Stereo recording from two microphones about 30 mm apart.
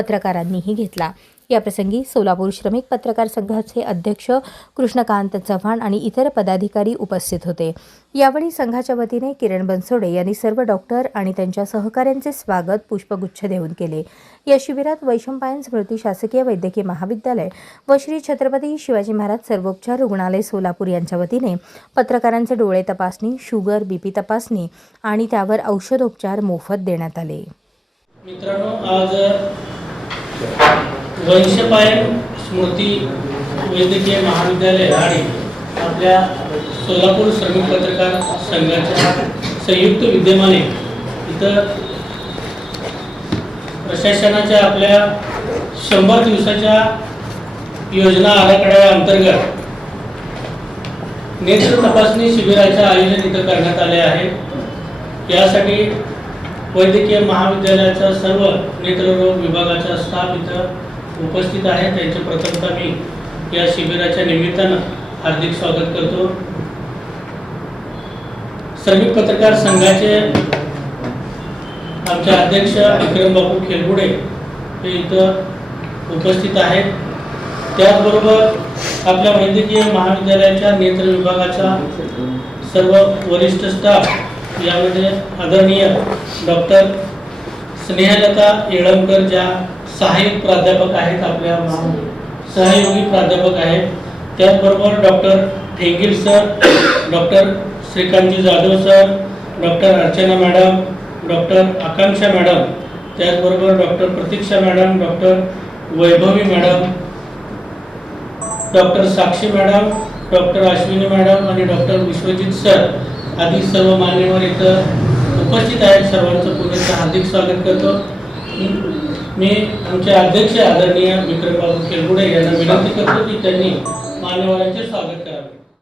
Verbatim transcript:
पत्रकारांनीही घेतला। याप्रसंगी सोलापूर श्रमिक पत्रकार संघाचे अध्यक्ष कृष्णकांत चव्हाण आणि इतर पदाधिकारी उपस्थित होते। यावेळी संघाच्या वतीने किरण बनसोडे यांनी सर्व डॉक्टर आणि त्यांच्या सहकाऱ्यांचे स्वागत पुष्पगुच्छ देऊन केले। या शिबिरात वैशंपायन स्मृती शासकीय वैद्यकीय महाविद्यालय व श्री छत्रपती शिवाजी महाराज सर्वोपचार रुग्णालय सोलापूर यांच्या वतीने पत्रकारांचे डोळे तपासणी, शुगर, बीपी तपासणी आणि त्यावर औषधोपचार मोफत देण्यात आले। मित्रांनो, आज वैशंपायन स्मृती वैद्यकीय महाविद्यालय आणि आपल्या सोलापूर श्रमिक पत्रकार संघाच्या संयुक्त विद्यमाने इथं प्रशासनाच्या आपल्या शंभर दिवसाच्या योजना आराखड्याअंतर्गत नेत्र तपासणी शिबिराचे आयोजन इथं करण्यात आले आहे। यासाठी वैद्यकीय महाविद्यालयाचा सर्व नेत्ररोग विभागाचा स्टाफ इथं उपस्थित आहे। त्यांचे प्रथमतः मी या शिबिराच्या निमित्तानं हार्दिक स्वागत करतो। श्रमिक पत्रकार संघाचे आमचे अध्यक्ष विक्रम बापू खेलगुडे हे इथं उपस्थित आहेत। त्याचबरोबर आपल्या वैद्यकीय महाविद्यालयाच्या नेत्र विभागाचा सर्व वरिष्ठ स्टाफ, यामध्ये आदरणीय डॉक्टर स्नेहलता येळमकर ज्या सहाय्यक प्राध्यापक आहेत, आपल्या सहयोगी प्राध्यापक आहेत। त्याचबरोबर doctor ठेंगील sir, doctor श्रीकांतजी Jadhav sir, doctor Archana madam, doctor आकांक्षा मॅडम, त्याचबरोबर डॉक्टर प्रतीक्षा madam, doctor Vaibhavi madam, doctor साक्षी मॅडम, डॉक्टर अश्विनी मॅडम आणि डॉक्टर विश्वजित सर आदी सर्व मान्यवर इथं उपस्थित आहेत। सर्वांचं पुन्हा हार्दिक स्वागत करतो। मी आमचे अध्यक्ष आदरणीय विक्रम बापू खेलगुडे यांना विनंती करतो की त्यांनी मान्यवरांचे स्वागत करावे।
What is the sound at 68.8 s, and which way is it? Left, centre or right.
A man's voice, centre.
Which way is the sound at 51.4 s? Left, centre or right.
Centre.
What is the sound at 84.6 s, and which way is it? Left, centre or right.
A man's voice, centre.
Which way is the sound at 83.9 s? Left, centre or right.
Centre.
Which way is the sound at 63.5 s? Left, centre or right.
Centre.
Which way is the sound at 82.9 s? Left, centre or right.
Centre.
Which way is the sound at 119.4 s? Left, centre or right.
Centre.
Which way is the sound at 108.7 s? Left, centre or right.
Centre.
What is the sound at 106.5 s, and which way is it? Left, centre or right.
Speech, centre.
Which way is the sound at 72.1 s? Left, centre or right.
Centre.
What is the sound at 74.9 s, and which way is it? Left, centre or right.
A man's voice, centre.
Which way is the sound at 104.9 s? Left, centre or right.
Centre.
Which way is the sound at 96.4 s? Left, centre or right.
Centre.